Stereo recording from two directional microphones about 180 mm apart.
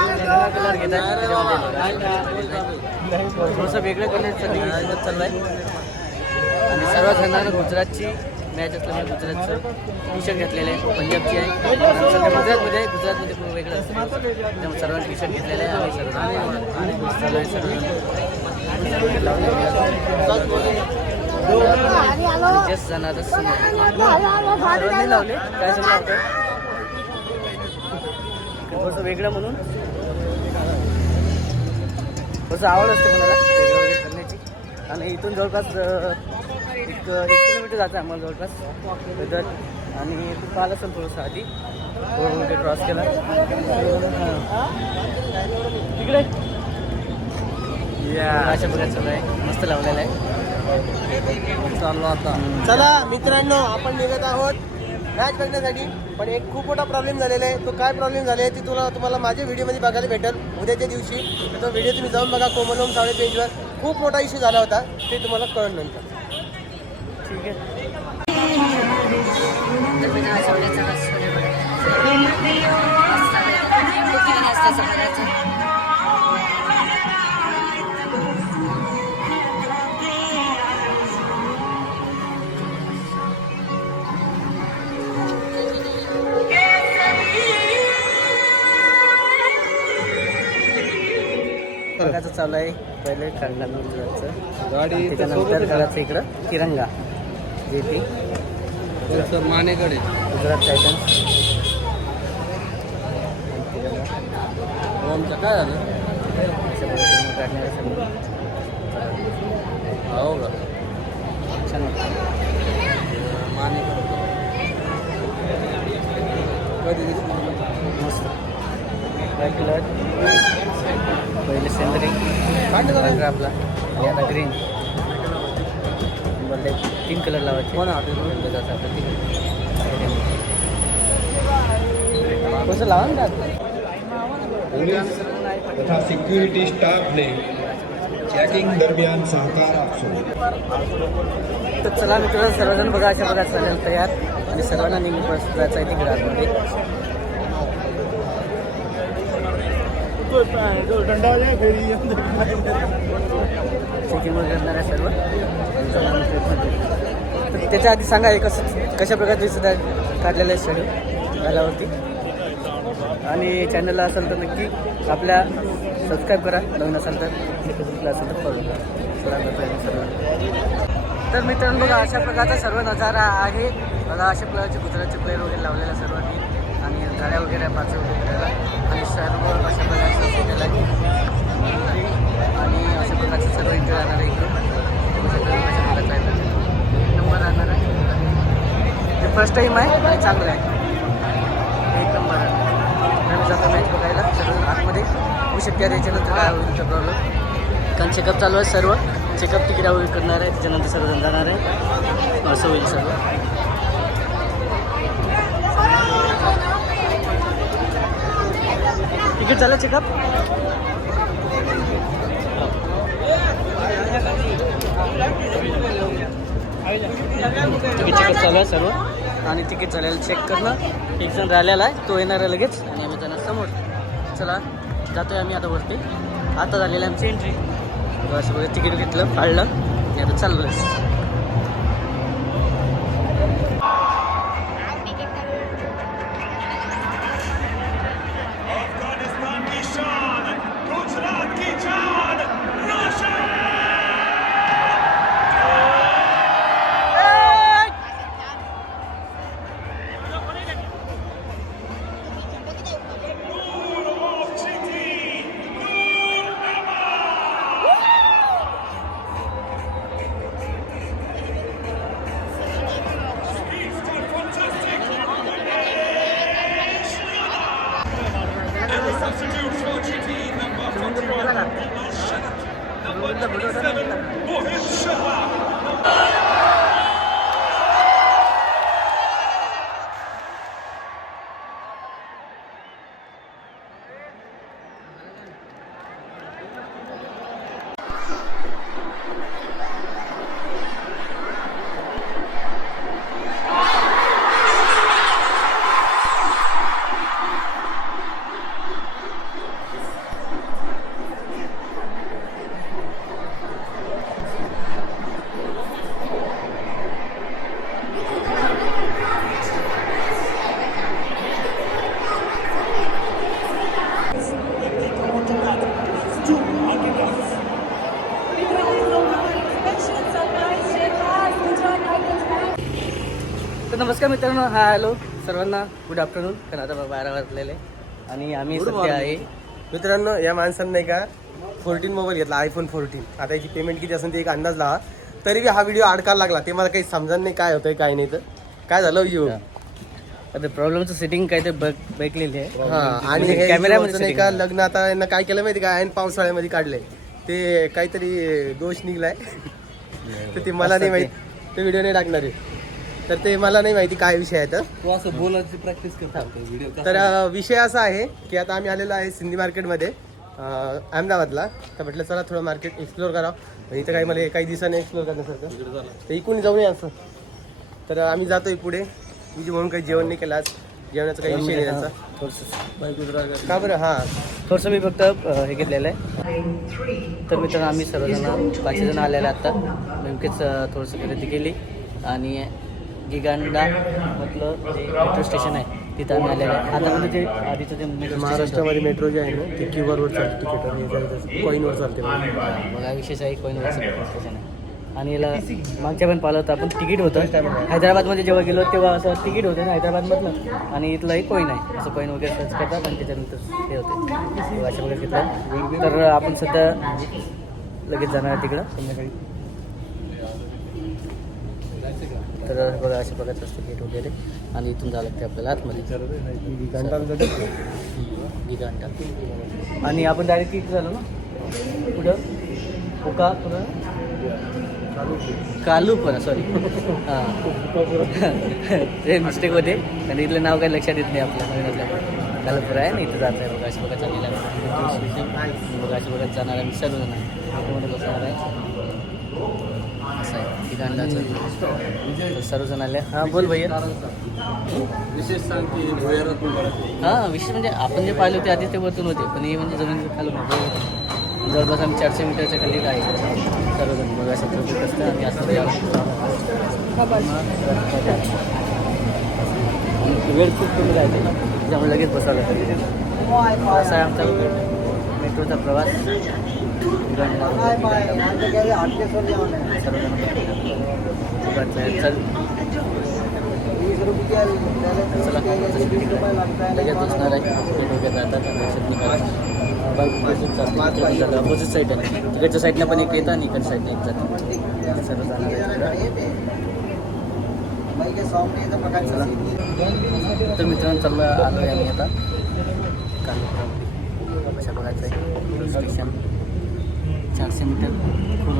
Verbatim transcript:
Colour घेत आहे थोडंसं वेगळं करण्याचं चाललं आहे आणि सर्व जणांना गुजरातची मॅच असल्यामुळे गुजरातचं टी शर्ट घेतलेलं आहे पंजाबची आहे गुजरातमध्ये आहे गुजरातमध्ये खूप वेगळं असतं त्यामुळे सर्वांनी टी शर्ट घेतलेलं आहे आणि सर्व जस्ट जाणारच सर्वांनी लावले काय समजतं थोडंसं वेगळं म्हणून थोडंसं आवड असते कोणाला वेगळं वगैरे करण्याची आणि इथून जवळपास एक एक किलोमीटर जातं आम्हाला जवळपास पैदल आणि खूप आलं असेल थोडंसं आधी रोड क्रॉस केला तिकडे अशा प्रकारे चालू आहे मस्त लावलेलं आहे चाललो आता चला मित्रांनो आपण निघत आहोत मॅच बघण्यासाठी पण एक खूप मोठा प्रॉब्लेम झालेला आहे तो काय प्रॉब्लेम झाला आहे ती तुला तुम्हाला माझ्या व्हिडिओमध्ये बघायला भेटेल उद्याच्या दिवशी तो व्हिडिओ तुम्ही जाऊन बघा कोमल ओम सावळे पेजवर खूप मोठा इश्यू झाला होता ते तुम्हाला कळलं नंतर ठीक आहे चालू आहे पहिले खंडा गाडी त्याच्यानंतर घराचं इकडं तिरंगा जे टी मानेकडे गुजरात टायटन्स ओमचं काय झालं हो का छान वाटतं मानेकडे कधी मस्त कलर पहिले सेंटरिंग रंग आपला आणि आता ग्रीन तीन कलर लावायचे कसं लावा ना तथा सिक्युरिटी स्टाफने चेकिंग दरम्यान सहकार आपसो तर चला मित्रांनो सर्वजण बघा अशा प्रकारे चालेल तयार आणि सर्वांना निघून जायचं आहे तिकडे आतमध्ये चेकिंग वगैरे करणार आहे सर्व त्याच्या आधी सांगा कसं कशा प्रकारचे सुद्धा काढलेलं आहे शेड्यूल झाल्यावरती आणि चॅनलला असेल तर नक्की आपल्या सबस्क्राईब करा नवीन असाल तर फेसबुकला असेल तर फॉलो करा सर्व तर मित्रांनो बघा अशा प्रकारचा सर्व नजारा आहे बघा अशा प्रकारचे गुजरातचे प्लेयर वगैरे लावलेले सर्वांनी आणि गाड्या वगैरे पाच वगैरे करायला आणि सर्व अशा प्रकारचं केलं आहे आणि अशा प्रकारचं सर्व एन्जॉय राहणार आहे इकडून एक नंबर राहणार आहे ते फर्स्ट टाईम आहे आणि चांगलं आहे एक नंबर आहे आम्ही जातो मॅच बघायला सर्व आतमध्ये होऊ शकते याच्यानंतर काय होईल तर प्रॉब्लेम कारण चेकअप चालू आहे सर्व चेकअप तिकीट वगैरे करणार आहे त्याच्यानंतर सर्वजण जाणार आहे असं होईल सर्व तिकीट झालं चेकअप तिकीट चेकअप चालू आहे सर्व आणि तिकीट झालेलं चेक करणं एक जण राहिलेला आहे तो येणार आहे लगेच आणि आम्ही जाणार समोर चला जातो आहे आम्ही आता वरती आता झालेलं आहे आमची एंट्री असं वगैरे तिकीट घेतलं काढलं आणि आता चाललो आहे तर नमस्कार मित्रांनो, हा हॅलो सर्वांना, गुड आफ्टरनून. कारण आता बारा वाजलेले आणि आम्ही सध्या आहे मित्रांनो. या माणसांनी नाही का फोर्टीन मोबाईल घेतला, आयफोन फोर्टीन. आता याची पेमेंट किती असेल ते एक अंदाज लावा. तरी बी हा व्हिडिओ अडकायला लागला. ते मला काही समजत नाही काय होतंय काय नाही. तर काय झालं येऊ आता प्रॉब्लेमचं सेटिंग काय ते बघ बघलेली आहे. हा, आणि कॅमेरामध्ये नाही का लग्न आता यांना काय केलं माहिती काय, पावसाळ्यामध्ये काढलंय ते काहीतरी दोष निघलाय. तर ते मला नाही माहिती, ते व्हिडिओ नाही टाकणार आहे. तर ते मला नाही माहिती काय विषय आहे. तर तू असं बोलायची प्रॅक्टिस करता व्हिडिओ. तर विषय असा आहे की आता आम्ही आलेलो आहे सिंधी मार्केटमध्ये अहमदाबादला. तर म्हटलं चला थोडं मार्केट एक्सप्लोर करावं. इथं काही मला काही दिवसांनी एक्सप्लोर करण्यासारखं, तर इकडून जाऊन या असं. तर आम्ही जातोय पुढे. मी म्हणून काही जेवण नाही केलं आज, जेवणाचा काही विषय नाही त्यांचा थोडंसं का बरं. हां, थोडंसं मी फक्त हे घेतलेलं आहे. तर मित्रांनो आम्ही सर्वजण पाचशे जण आलेलं आत्ता. नेमकेच थोडंसं खरेदी केली आणि गिगांडा म्हटलं मेट्रो स्टेशन आहे तिथं आम्ही आलेलं आहे. आता म्हणजे ते आधीचं ते मेट्रो महाराष्ट्रामध्ये मेट्रो जे आहे ना ते क्यूआरवर चालते, तिकीट कॉईनवर चालते. बघा विशेष आहे, कॉईनवर स्टेशन आहे. आणि याला मागच्या पण पाहिलं होतं आपण, तिकीट होतं हैदराबादमध्ये जेव्हा गेलो तेव्हा असं तिकीट होतं ना हैदराबादमधलं, आणि इथलंही कॉईन आहे. असं कॉईन वगैरे सर्च करतात आणि त्याच्यानंतर हे होते अशा वगैरे घेतलं. तर आपण सध्या लगेच जाणार तिकडं संध्याकाळी. तर बघा अशा प्रकारचं असतं गेट वगैरे. आणि इथून जावं लागते आपल्याला आतमध्ये गिगांडा. आणि आपण डायरेक्ट तिथे झालो ना पुढं उका पुढं कालूपुरा, सॉरी हां ते मिस्टेक होते आणि इथलं नाव काही लक्षात येत नाही आपल्या नवीन असल्यामुळे. कालूपुरा आहे ना, इथं जात आहे. बघा अशा प्रकार चाललेला आहे. बघा अशा प्रकार जाणार आहे. सर्व जण ऑटोमध्ये बसणार आहे. असं आहे गिगांडाचं. सर्वजण आले. हां बोल भैया. विशेष सांग की हां विशेष म्हणजे आपण जे पाहिले होते आधी ते वरतून होते, पण हे म्हणजे जमीन खालून होते. जवळपास आम्ही चारशे मीटरच्या खाली आहे सर्वजण. बघा असं प्रोजेक्ट असतं आणि असं वेळ खूप कमी राहते त्यामुळे लगेच बसावं लागतं. असा आहे आमचा मेट्रोचा प्रवास. लगेच बसणार आहे. अपोजिट साईड आहे. तिकडच्या साईडनं पण एक येतं आणि इकडच्या साईडनं एक जातं. सर्व जाणार आहे. तर मित्रांनो चाललं आलो आहे आम्ही आता कालूपुरामध्ये. अशा बघायचं आहे स्टेशन. चारशे मीटर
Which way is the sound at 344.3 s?
20° right (ahead or behind).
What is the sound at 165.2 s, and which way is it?
Speech, 10° right (ahead or behind).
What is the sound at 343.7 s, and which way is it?
A man's voice, 5° right (ahead or behind).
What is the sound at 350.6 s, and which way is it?
Speech, 20° right (ahead or behind).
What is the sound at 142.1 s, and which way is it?
Speech, 10° right (ahead or behind).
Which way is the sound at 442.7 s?
10° right (ahead or behind).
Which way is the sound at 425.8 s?
5° right (ahead or behind).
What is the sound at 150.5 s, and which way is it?
Speech, 30° right (ahead or behind).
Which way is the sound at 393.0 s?
Centre (ahead or behind).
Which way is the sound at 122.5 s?
55° right (ahead or behind).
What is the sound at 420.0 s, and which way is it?
Speech, 10° right (ahead or behind).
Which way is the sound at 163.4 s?
10° right (ahead or behind).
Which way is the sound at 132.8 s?
20° right (ahead or behind).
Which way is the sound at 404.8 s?
10° right (ahead or behind).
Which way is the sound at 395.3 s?
5° right (ahead or behind).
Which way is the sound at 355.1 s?
60° right (ahead or behind).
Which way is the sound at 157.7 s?
15° right (ahead or behind).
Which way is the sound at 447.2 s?
Centre (ahead or behind).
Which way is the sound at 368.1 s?
30° right (ahead or behind).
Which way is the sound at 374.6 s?
5° right (ahead or behind).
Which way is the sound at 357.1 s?
25° right (ahead or behind).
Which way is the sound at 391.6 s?
30° right (ahead or behind).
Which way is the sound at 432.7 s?
5° right (ahead or behind).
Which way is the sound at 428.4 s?
Centre (ahead or behind).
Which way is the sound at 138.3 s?
60° right (ahead or behind).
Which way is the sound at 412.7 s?
15° right (ahead or behind).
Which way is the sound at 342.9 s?
25° right (ahead or behind).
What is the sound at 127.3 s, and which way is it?
Speech, 10° right (ahead or behind).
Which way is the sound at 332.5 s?
15° right (ahead or behind).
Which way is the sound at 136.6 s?
60° right (ahead or behind).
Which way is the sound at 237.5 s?
Centre (ahead or behind).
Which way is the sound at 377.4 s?
5° right (ahead or behind).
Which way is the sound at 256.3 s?
60° left (ahead or behind).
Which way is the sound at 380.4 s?
5° right (ahead or behind).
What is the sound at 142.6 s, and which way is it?
Speech, 10° right (ahead or behind).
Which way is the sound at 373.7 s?
15° right (ahead or behind).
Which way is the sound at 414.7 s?
25° right (ahead or behind).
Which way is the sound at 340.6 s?
10° right (ahead or behind).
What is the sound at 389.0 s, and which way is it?
Speech, 20° right (ahead or behind).